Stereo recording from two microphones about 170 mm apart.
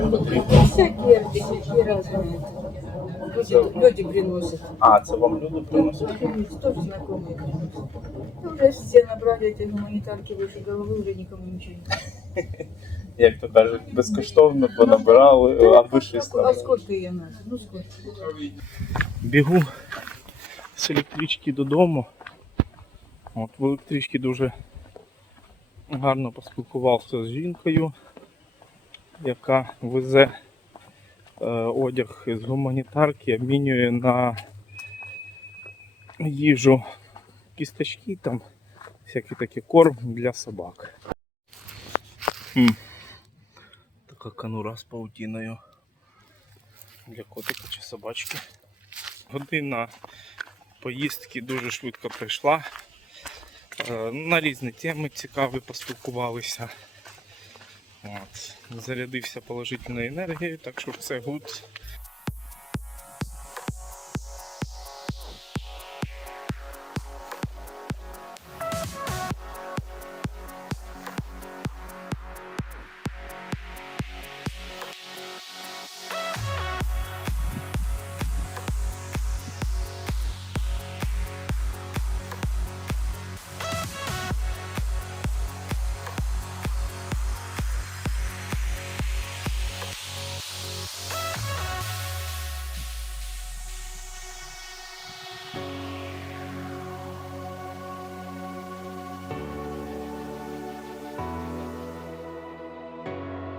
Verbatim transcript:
Всякі всякі різні. Люди, люди приносять. А, це вам люди приносять? Хто знайомий приносить. Вже всі набрали ці гуманітарки вище голови, вже нікому нічого не. Як то кажуть, безкоштовно понабирали, аби щось там. А скільки я надо? Ну скільки? Бігу з електрички додому. От в електричці дуже гарно поспілкувався з жінкою, яка везе е, одяг з гуманітарки, обмінює на їжу кісточки, там всякий такий корм для собак. Хм. Така конура з паутиною для котика чи собачки. Година поїздки дуже швидко пройшла. На різні теми цікаві поспілкувалися. От. Зарядився положительною енергією, так що все гуд.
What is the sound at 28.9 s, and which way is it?
Speech, 15° left (ahead or behind).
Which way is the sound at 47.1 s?
5° left (ahead or behind).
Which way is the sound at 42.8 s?
15° left (ahead or behind).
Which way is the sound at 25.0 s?
20° left (ahead or behind).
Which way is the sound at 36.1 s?
20° left (ahead or behind).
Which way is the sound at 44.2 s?
10° left (ahead or behind).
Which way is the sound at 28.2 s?
20° left (ahead or behind).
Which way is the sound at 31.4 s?
15° left (ahead or behind).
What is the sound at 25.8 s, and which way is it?
Speech, 20° left (ahead or behind).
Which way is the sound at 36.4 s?
15° left (ahead or behind).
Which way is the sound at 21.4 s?
Centre (ahead or behind).